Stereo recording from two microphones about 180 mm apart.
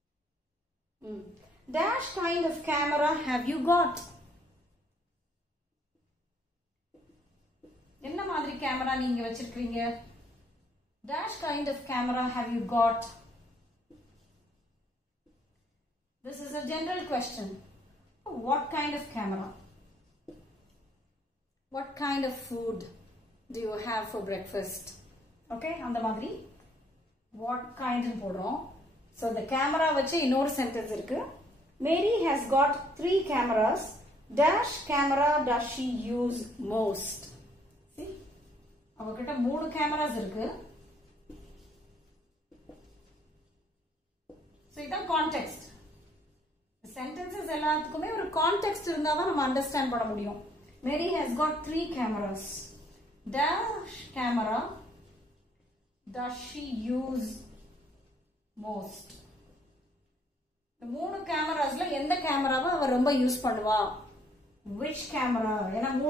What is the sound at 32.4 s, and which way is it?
A woman's voice, 15° right (ahead or behind).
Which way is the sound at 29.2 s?
10° left (ahead or behind).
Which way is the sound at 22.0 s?
15° left (ahead or behind).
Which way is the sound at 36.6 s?
10° left (ahead or behind).